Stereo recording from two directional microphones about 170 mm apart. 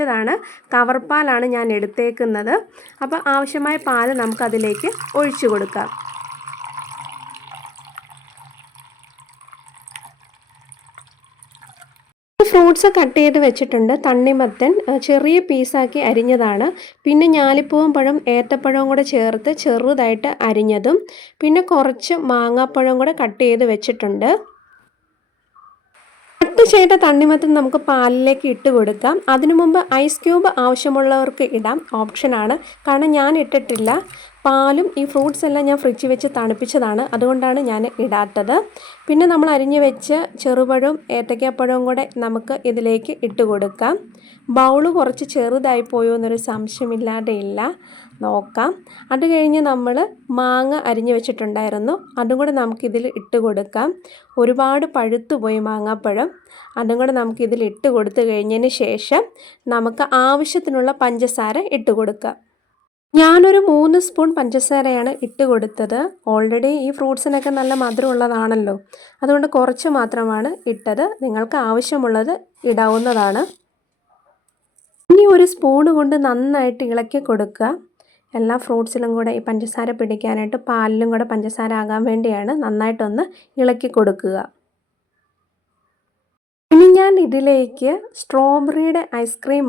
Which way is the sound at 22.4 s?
25° left (ahead or behind).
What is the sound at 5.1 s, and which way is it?
A woman's voice, 20° left (ahead or behind).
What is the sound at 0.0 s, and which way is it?
A woman's voice, 15° left (ahead or behind).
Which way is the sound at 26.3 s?
30° left (ahead or behind).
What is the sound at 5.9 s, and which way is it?
Water, 20° right (ahead or behind).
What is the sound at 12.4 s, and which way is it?
Speech, 25° left (ahead or behind).